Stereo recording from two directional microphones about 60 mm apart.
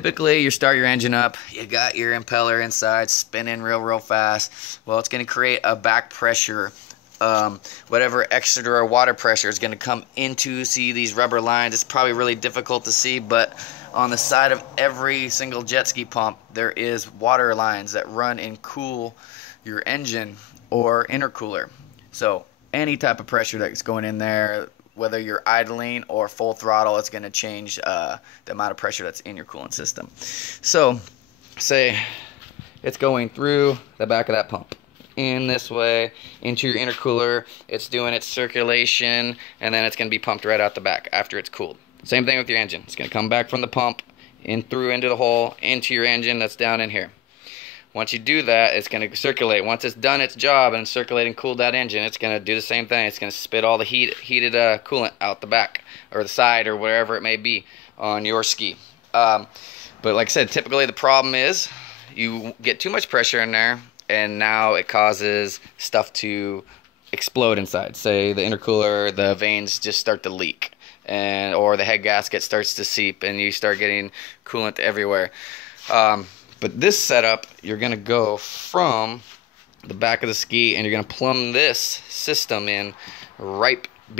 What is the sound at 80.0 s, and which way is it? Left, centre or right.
Speech, centre.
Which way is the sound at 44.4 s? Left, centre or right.
Centre.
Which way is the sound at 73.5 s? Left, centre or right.
Right.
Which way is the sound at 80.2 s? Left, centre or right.
Right.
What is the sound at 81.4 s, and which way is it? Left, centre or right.
Speech, centre.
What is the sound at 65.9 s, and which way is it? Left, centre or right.
Speech, centre.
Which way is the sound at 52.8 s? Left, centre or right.
Right.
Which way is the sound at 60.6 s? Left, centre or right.
Centre.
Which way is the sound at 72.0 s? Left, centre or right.
Right.